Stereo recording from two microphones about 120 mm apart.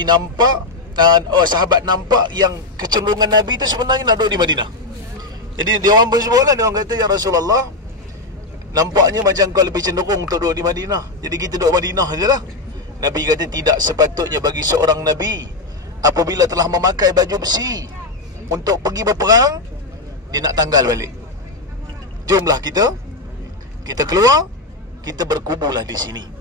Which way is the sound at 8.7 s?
35° right (ahead or behind).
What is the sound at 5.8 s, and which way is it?
A man's voice, 35° right (ahead or behind).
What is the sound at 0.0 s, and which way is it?
A man's voice, 40° right (ahead or behind).